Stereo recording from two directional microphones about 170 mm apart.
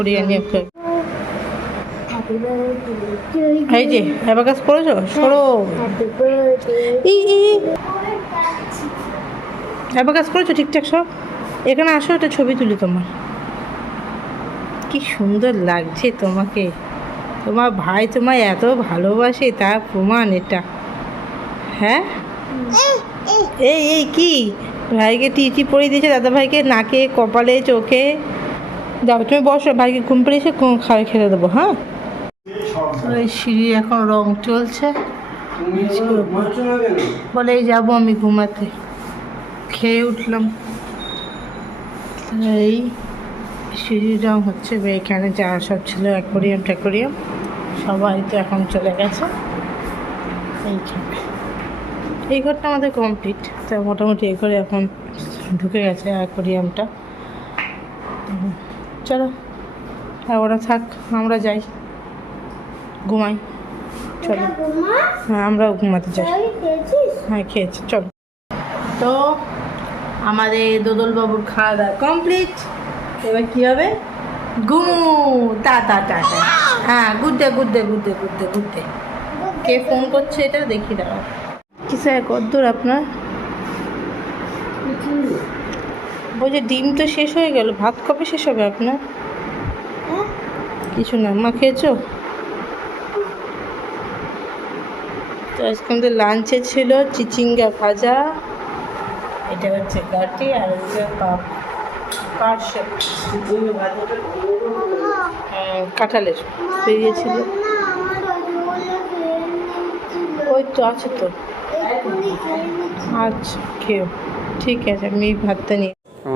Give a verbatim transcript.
এই যে অ্যাবাকাস পড়েছো, সরো। অ্যাবাকাস করেছো ঠিকঠাক সব? এখানে আসো, একটা ছবি তুলি তোমার। কি সুন্দর লাগছে তোমাকে, তোমার ভাই তোমায় এত ভালোবাসে তার প্রমাণ এটা। হ্যাঁ এই এই কি ভাইকে টিটি পরিয়ে দিয়েছে, দাদা ভাইকে নাকে কপালে চোখে। যাও তুমি বসো, ভাইকে ঘুম পেড়েছে, খাওয়া খেতে দেবো। হ্যাঁ ওই সিঁড়ি এখন রং চলছে বলে যাবো আমি ঘুমাতে। খেয়ে উঠলাম, এই সিঁড়ির রং হচ্ছে। এখানে যা সব ছিল অ্যাকোয়ারিয়াম ট্যাকোরিয়াম সবাই তো এখন চলে গেছে। এইখানে এই ঘরটা আমাদের কমপ্লিট, তা মোটামুটি এই ঘরে এখন ঢুকে গেছে অ্যাকোয়ারিয়ামটা। চলো হ্যাঁ ওরা থাক, আমরা যাই ঘুমাই। চলো হ্যাঁ আমরাও ঘুমাতে যাই। হ্যাঁ খেয়েছি, চলো। তো আমাদের দোদলবাবুর খাওয়া দাওয়া কমপ্লিট, এবার কী হবে? ঘুমু। Tata tata. হ্যাঁ good day good day good day good day good day. কে ফোন করছে এটা দেখি দাও। কি স্যার কদ্দূর আপনার? বলছে ডিম তো শেষ হয়ে গেল, ভাত কবে শেষ হবে আপনার? কিছু না। মা খেয়েছো? তো আজকে আমাদের লাঞ্চে ছিল চিচিঙ্গা ভাজা, এটা হচ্ছে গাটি, আর হচ্ছে পাপ পার্সে কাঁঠালের বেরিয়েছিল। ওই তো আছে তো। আচ্ছা খেয়েও, ঠিক আছে। আমি ভাতটা নিয়ে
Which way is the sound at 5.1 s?
25° left (ahead or behind).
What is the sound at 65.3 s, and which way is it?
Speech, 15° left (ahead or behind).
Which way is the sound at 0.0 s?
5° left (ahead or behind).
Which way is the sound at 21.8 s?
Centre (ahead or behind).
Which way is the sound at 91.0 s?
15° left (ahead or behind).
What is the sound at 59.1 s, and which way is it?
A woman's voice, 20° left (ahead or behind).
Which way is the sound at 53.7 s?
30° left (ahead or behind).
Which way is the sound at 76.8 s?
10° right (ahead or behind).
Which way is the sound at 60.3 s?
15° left (ahead or behind).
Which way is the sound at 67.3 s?
10° left (ahead or behind).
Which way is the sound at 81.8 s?
15° left (ahead or behind).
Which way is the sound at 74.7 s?
15° right (ahead or behind).